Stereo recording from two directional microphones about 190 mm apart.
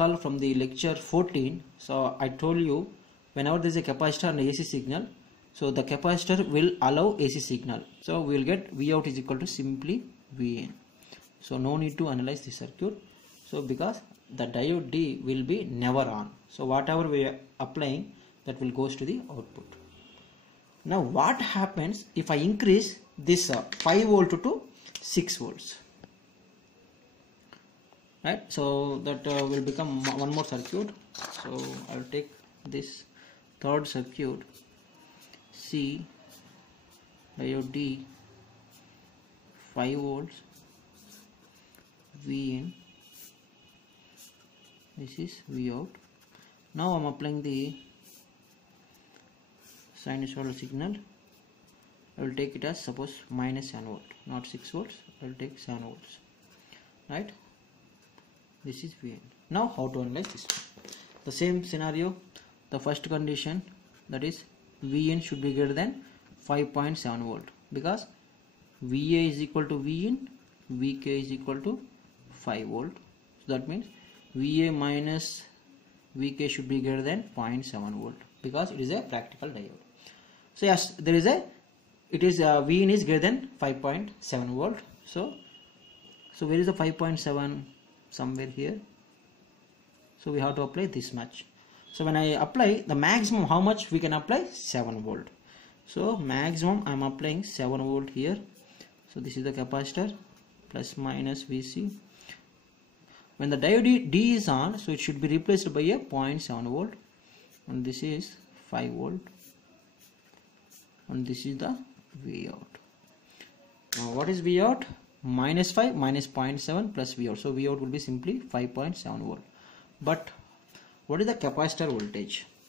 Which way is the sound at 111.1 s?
45° left (ahead or behind).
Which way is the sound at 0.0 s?
40° left (ahead or behind).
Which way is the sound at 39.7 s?
45° left (ahead or behind).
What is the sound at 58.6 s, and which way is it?
Speech, 45° left (ahead or behind).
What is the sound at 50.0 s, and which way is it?
Speech, 50° left (ahead or behind).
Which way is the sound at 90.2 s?
50° left (ahead or behind).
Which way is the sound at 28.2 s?
45° left (ahead or behind).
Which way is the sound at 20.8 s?
35° left (ahead or behind).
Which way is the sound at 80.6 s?
45° left (ahead or behind).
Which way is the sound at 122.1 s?
45° left (ahead or behind).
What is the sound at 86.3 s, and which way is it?
Speech, 50° left (ahead or behind).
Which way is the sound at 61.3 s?
40° left (ahead or behind).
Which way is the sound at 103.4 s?
40° left (ahead or behind).